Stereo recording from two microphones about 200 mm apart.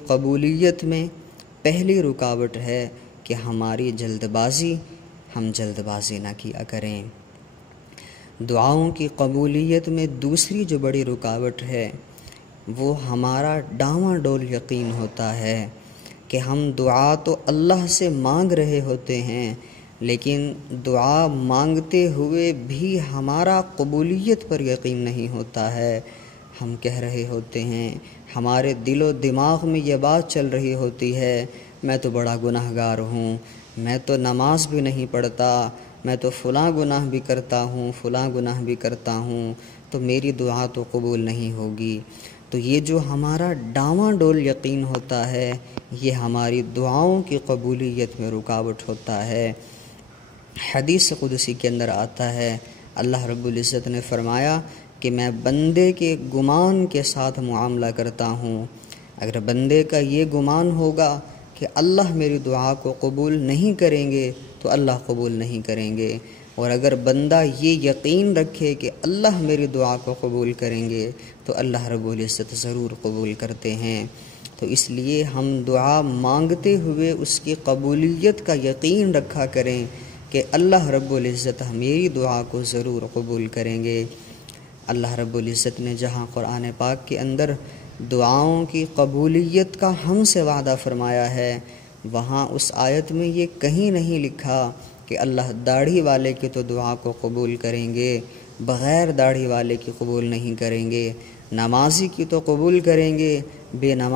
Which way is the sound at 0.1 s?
50° left (ahead or behind).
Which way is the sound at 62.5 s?
50° left (ahead or behind).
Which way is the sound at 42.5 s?
50° left (ahead or behind).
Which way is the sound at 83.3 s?
45° left (ahead or behind).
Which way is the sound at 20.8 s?
50° left (ahead or behind).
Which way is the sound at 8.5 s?
50° left (ahead or behind).